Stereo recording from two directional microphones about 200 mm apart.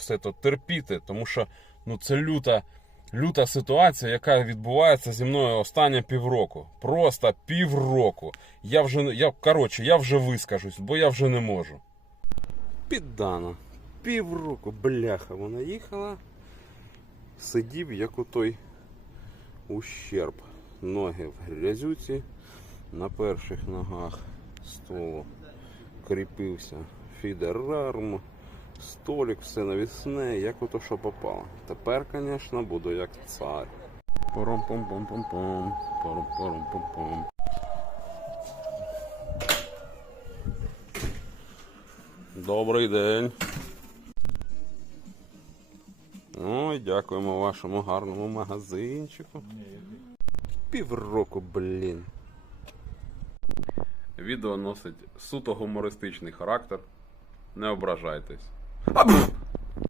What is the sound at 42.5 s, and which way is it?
Speech, 35° left (ahead or behind).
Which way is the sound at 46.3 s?
10° right (ahead or behind).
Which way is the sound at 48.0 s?
15° right (ahead or behind).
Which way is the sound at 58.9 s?
10° left (ahead or behind).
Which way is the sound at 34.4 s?
10° left (ahead or behind).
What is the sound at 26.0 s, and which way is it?
Speech, 10° right (ahead or behind).